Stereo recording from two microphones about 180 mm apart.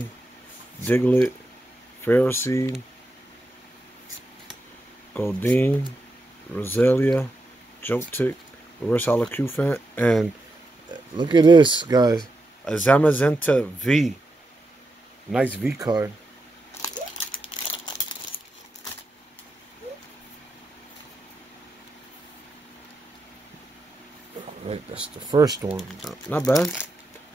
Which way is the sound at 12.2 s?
5° left (ahead or behind).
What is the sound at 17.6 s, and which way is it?
Crumpling, 25° left (ahead or behind).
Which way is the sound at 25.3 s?
20° right (ahead or behind).